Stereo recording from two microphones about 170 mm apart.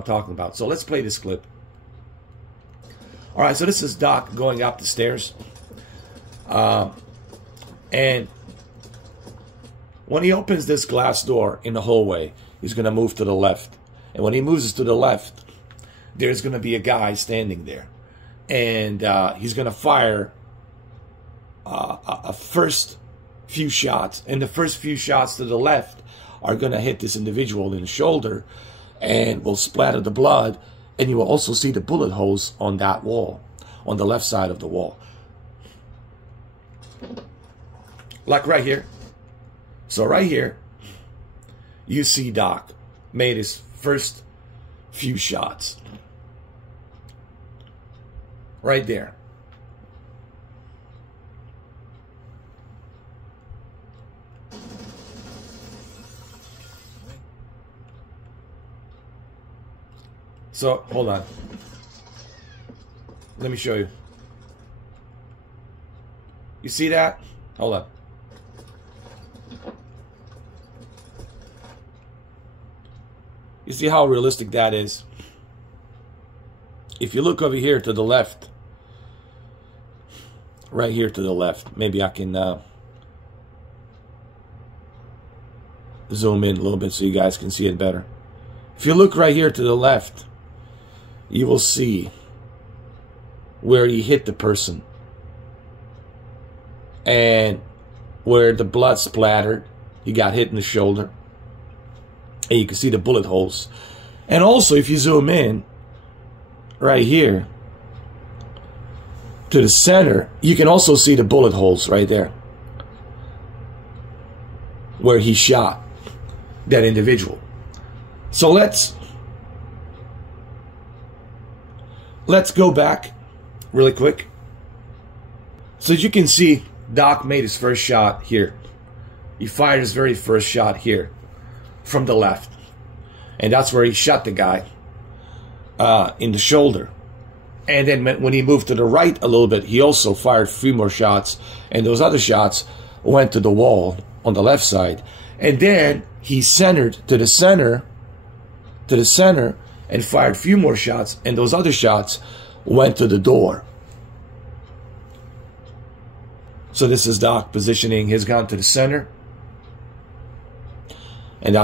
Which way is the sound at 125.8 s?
40° right (ahead or behind).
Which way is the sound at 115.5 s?
35° right (ahead or behind).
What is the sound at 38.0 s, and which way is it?
Speech, 55° right (ahead or behind).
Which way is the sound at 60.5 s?
55° right (ahead or behind).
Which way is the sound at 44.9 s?
45° right (ahead or behind).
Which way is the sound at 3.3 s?
55° right (ahead or behind).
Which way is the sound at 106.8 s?
40° right (ahead or behind).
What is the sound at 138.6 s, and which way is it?
Speech, 45° right (ahead or behind).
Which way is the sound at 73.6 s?
35° right (ahead or behind).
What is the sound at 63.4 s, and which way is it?
Speech, 55° right (ahead or behind).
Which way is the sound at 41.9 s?
50° right (ahead or behind).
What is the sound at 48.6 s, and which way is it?
Speech, 60° right (ahead or behind).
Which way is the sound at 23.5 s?
40° right (ahead or behind).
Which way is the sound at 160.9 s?
40° right (ahead or behind).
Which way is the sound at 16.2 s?
55° right (ahead or behind).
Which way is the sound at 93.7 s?
30° right (ahead or behind).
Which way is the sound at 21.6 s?
40° right (ahead or behind).